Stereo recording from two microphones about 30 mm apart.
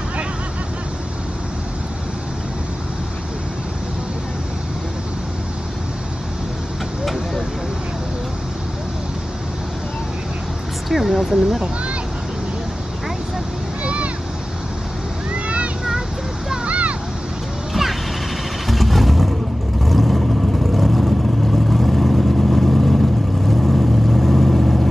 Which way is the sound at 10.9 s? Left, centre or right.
Centre.